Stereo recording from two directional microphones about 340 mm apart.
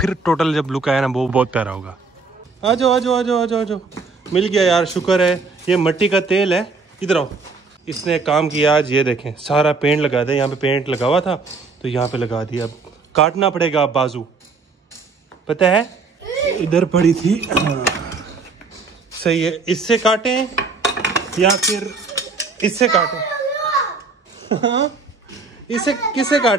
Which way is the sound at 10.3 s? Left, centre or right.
Centre.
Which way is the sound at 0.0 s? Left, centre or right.
Centre.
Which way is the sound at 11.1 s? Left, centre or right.
Centre.